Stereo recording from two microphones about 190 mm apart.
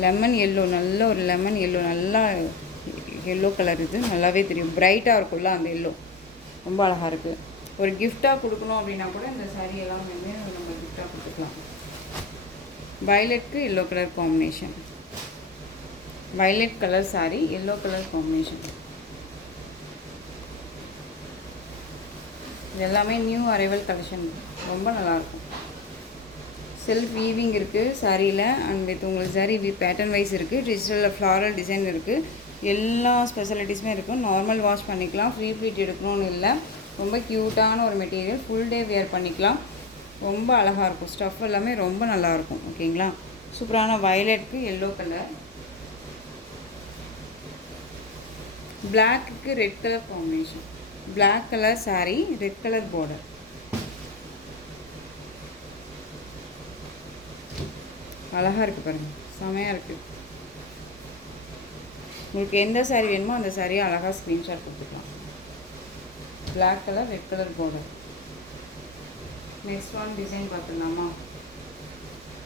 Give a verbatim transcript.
Lemon yellow, நல்ல ஒரு lemon yellow, நல்லா எல்லோ கலர். இது நல்லாவே தெரியும், பிரைட்டாக இருக்கும்ல அந்த எல்லோ, ரொம்ப அழகாக இருக்குது. ஒரு கிஃப்டாக கொடுக்கணும் அப்படின்னா கூட இந்த சாரீ எல்லாம் வந்து நம்ம கிஃப்டாக கொடுத்துக்கலாம். வயலட்க்கு yellow colour combination, violet colour sari, yellow colour combination. இது எல்லாமே நியூ அரைவல் கலெக்ஷன், ரொம்ப நல்லாயிருக்கும். செல்ஃப் வீவிங் இருக்குது சாரியில். அண்ட் வித் உங்களுக்கு சாரீ பேட்டர்ன் வைஸ் இருக்குது. டிஜிட்டலில் ஃப்ளாரல் டிசைன் இருக்குது. எல்லா ஸ்பெஷாலிட்டிஸுமே இருக்கும். நார்மல் வாஷ் பண்ணிக்கலாம், ஃப்ரீ ப்ளீட் எடுக்கணும்னு இல்லை. ரொம்ப க்யூட்டான ஒரு மெட்டீரியல், ஃபுல் டே வியர் பண்ணிக்கலாம். ரொம்ப அழகாக இருக்கும். ஸ்டஃப் எல்லாமே ரொம்ப நல்லாயிருக்கும். ஓகேங்களா? சூப்பரான வயலட்க்கு yellow colour, block red colour combination. Black colour sari, red colour border. அழகாக இருக்குது பாருங்கள், செமையாக இருக்குது. உங்களுக்கு எந்த சாரீ வேணுமோ அந்த சாரியை அழகாக ஸ்க்ரீன்ஷாட் கொடுத்துக்கலாம். Black colour, red colour border. Next one design பார்த்துடலாமா?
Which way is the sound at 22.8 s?
60° left (ahead or behind).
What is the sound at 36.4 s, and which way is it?
Speech, 55° left (ahead or behind).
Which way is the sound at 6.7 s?
25° left (ahead or behind).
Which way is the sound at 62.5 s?
35° left (ahead or behind).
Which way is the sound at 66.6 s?
60° left (ahead or behind).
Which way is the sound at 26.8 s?
65° left (ahead or behind).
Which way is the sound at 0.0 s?
55° left (ahead or behind).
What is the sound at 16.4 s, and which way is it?
Speech, 45° left (ahead or behind).